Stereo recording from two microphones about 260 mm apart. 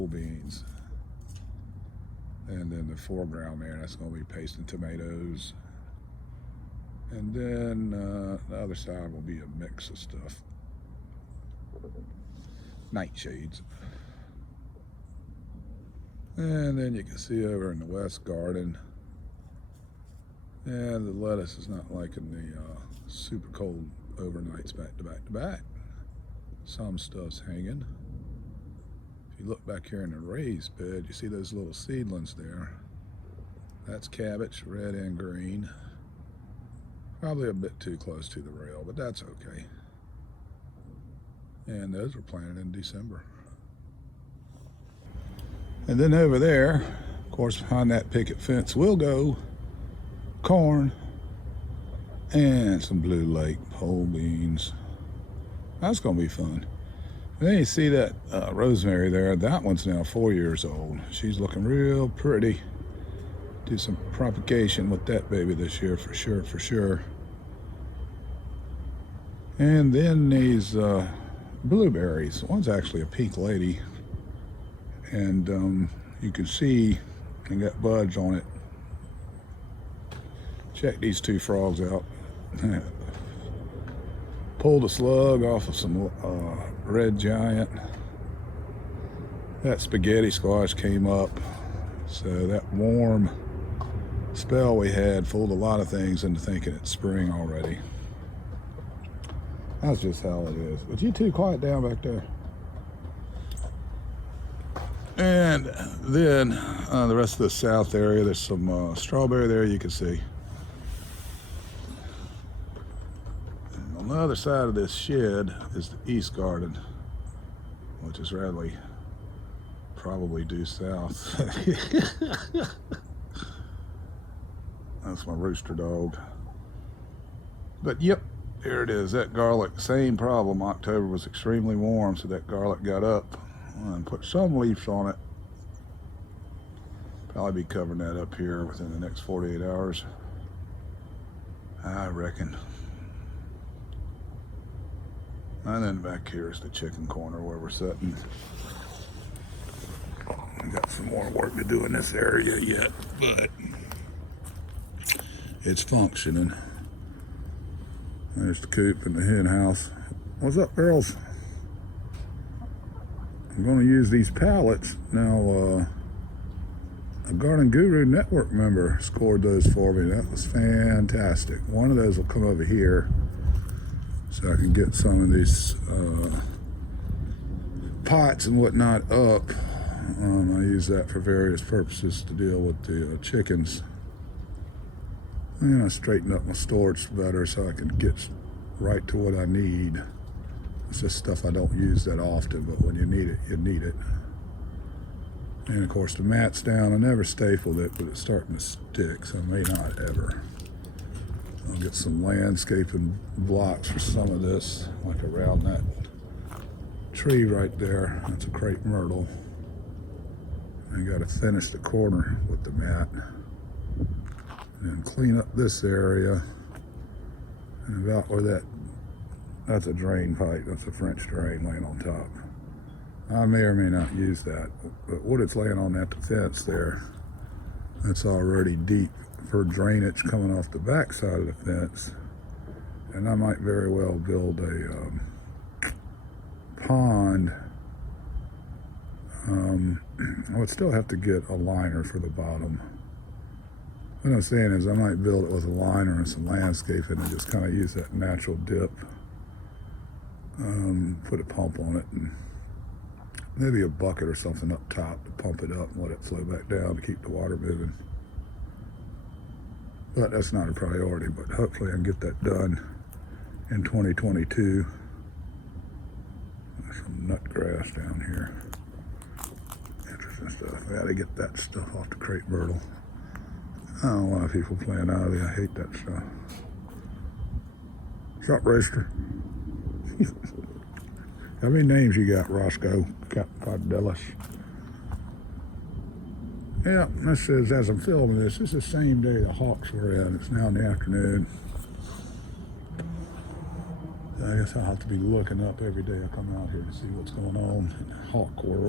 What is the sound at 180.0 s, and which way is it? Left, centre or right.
Speech, left.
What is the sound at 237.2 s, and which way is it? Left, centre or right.
Speech, left.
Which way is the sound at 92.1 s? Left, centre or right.
Centre.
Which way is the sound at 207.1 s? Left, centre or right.
Centre.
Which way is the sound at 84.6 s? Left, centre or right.
Centre.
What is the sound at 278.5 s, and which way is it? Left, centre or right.
Speech, left.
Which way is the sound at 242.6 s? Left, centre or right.
Left.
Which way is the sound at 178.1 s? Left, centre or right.
Left.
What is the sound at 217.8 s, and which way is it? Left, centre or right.
Speech, left.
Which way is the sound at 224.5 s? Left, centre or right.
Left.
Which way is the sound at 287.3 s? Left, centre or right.
Centre.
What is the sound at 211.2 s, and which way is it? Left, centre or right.
Speech, centre.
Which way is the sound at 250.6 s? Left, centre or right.
Left.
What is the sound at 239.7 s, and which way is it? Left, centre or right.
Speech, left.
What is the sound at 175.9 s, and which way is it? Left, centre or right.
Speech, left.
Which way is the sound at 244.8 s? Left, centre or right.
Left.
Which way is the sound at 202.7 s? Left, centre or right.
Left.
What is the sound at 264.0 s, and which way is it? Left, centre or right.
Speech, left.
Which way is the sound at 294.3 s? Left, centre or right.
Left.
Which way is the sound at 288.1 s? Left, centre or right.
Left.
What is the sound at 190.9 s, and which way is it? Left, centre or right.
Speech, centre.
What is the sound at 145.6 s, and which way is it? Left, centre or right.
Speech, centre.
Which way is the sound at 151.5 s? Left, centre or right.
Centre.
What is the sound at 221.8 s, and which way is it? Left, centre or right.
Speech, left.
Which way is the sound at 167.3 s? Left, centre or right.
Left.